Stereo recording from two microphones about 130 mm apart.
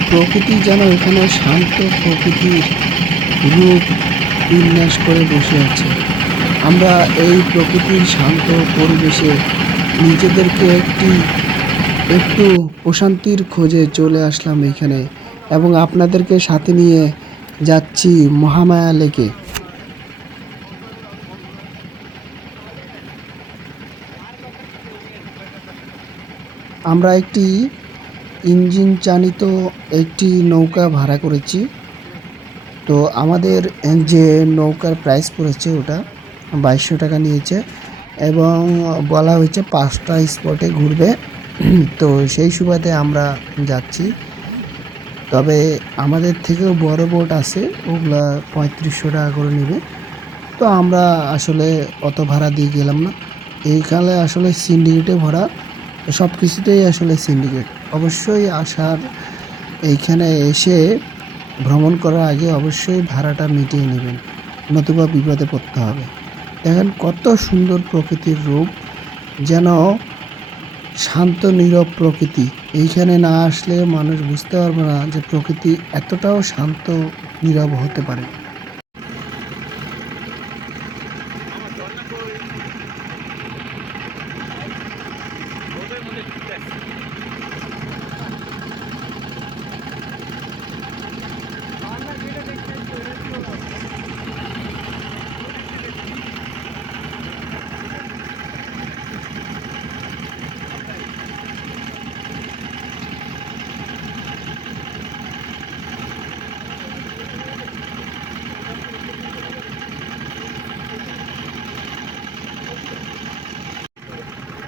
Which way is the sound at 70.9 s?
30° right (ahead or behind).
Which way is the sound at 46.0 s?
25° right (ahead or behind).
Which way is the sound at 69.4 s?
25° right (ahead or behind).